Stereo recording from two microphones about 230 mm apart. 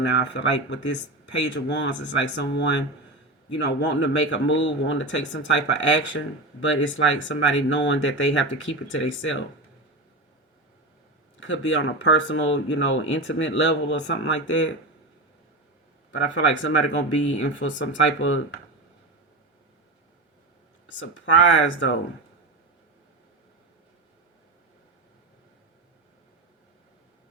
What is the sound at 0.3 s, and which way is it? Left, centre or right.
Speech, left.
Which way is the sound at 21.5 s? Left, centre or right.
Left.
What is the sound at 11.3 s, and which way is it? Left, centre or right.
Speech, left.